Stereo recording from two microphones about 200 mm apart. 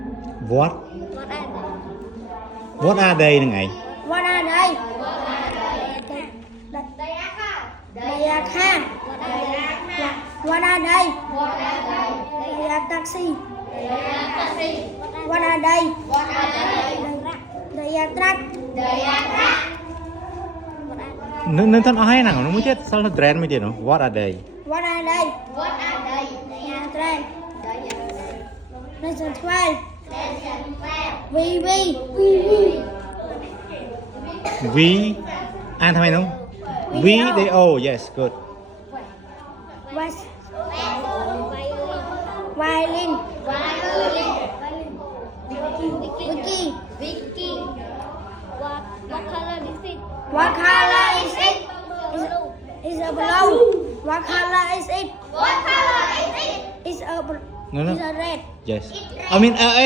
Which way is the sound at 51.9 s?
5° left (ahead or behind).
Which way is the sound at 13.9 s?
Centre (ahead or behind).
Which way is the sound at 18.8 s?
Centre (ahead or behind).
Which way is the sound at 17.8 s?
15° left (ahead or behind).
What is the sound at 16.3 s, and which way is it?
A man's voice, centre (ahead or behind).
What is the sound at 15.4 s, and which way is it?
A child's voice, 15° left (ahead or behind).